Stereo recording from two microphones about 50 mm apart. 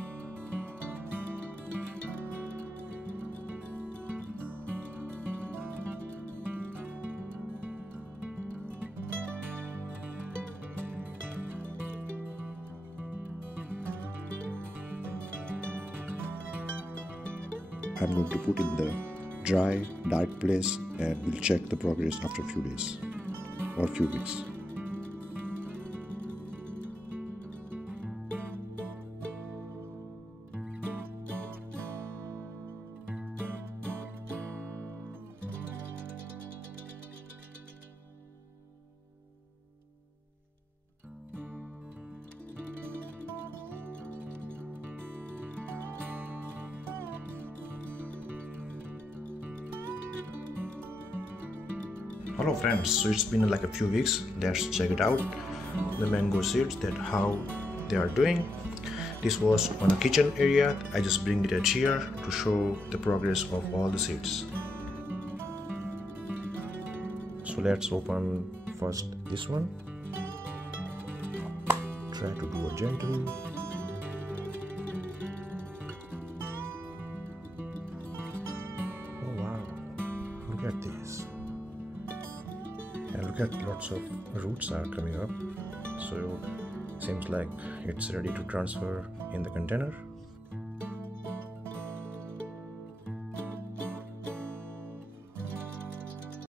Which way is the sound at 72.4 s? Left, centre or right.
Right.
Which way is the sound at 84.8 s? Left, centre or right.
Right.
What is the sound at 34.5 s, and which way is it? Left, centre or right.
Music, right.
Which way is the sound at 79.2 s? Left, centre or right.
Right.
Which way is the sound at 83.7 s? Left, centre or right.
Right.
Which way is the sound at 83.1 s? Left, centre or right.
Right.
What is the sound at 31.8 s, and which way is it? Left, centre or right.
Music, right.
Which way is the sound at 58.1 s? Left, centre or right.
Centre.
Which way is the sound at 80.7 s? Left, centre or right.
Right.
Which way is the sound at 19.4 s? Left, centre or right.
Right.